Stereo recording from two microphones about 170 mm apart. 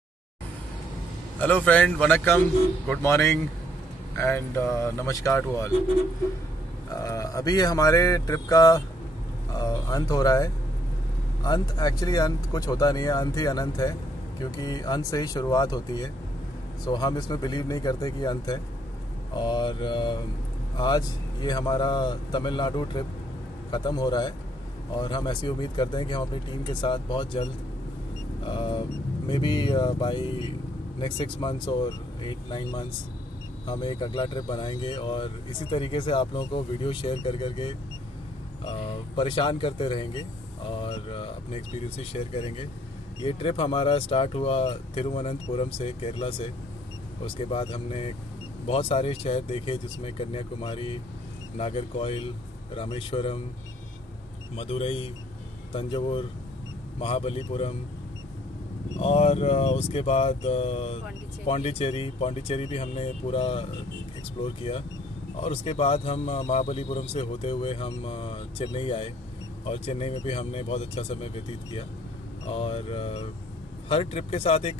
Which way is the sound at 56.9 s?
35° left (ahead or behind).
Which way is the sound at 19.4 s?
30° left (ahead or behind).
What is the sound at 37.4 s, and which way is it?
Vehicle, 30° left (ahead or behind).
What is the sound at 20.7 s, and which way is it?
Speech, 25° left (ahead or behind).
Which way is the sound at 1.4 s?
10° left (ahead or behind).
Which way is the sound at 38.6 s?
30° left (ahead or behind).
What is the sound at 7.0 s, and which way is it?
Speech, 20° left (ahead or behind).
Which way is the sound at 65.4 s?
35° left (ahead or behind).